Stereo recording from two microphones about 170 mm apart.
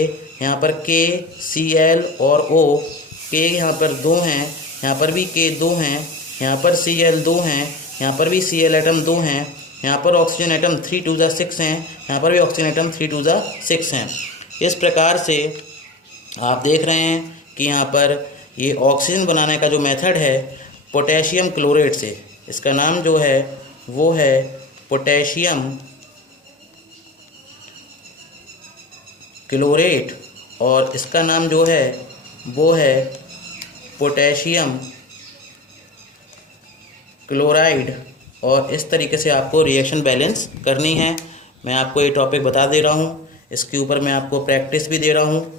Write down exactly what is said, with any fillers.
यहाँ पर के, सी एल और ओ, के यहाँ पर दो हैं, यहाँ पर भी के दो हैं, यहाँ पर सी एल दो हैं, यहाँ पर भी सी एल एटम दो हैं, यहाँ पर ऑक्सीजन एटम थ्री टू ज़ा सिक्स हैं, यहाँ पर भी ऑक्सीजन एटम थ्री टू ज़ा सिक्स हैं। इस प्रकार से आप देख रहे हैं कि यहाँ पर ये ऑक्सीजन बनाने का जो मेथड है पोटेशियम क्लोरेट से, इसका नाम जो है वो है पोटेशियम क्लोरेट और इसका नाम जो है वो है पोटेशियम क्लोराइड। और इस तरीके से आपको रिएक्शन बैलेंस करनी है। मैं आपको ये टॉपिक बता दे रहा हूँ, इसके ऊपर मैं आपको प्रैक्टिस भी दे रहा हूँ।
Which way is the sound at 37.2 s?
55° left (ahead or behind).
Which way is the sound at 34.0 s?
55° left (ahead or behind).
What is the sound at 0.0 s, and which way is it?
Speech, 55° left (ahead or behind).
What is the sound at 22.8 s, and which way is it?
Speech, 50° left (ahead or behind).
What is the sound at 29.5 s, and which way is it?
Speech, 55° left (ahead or behind).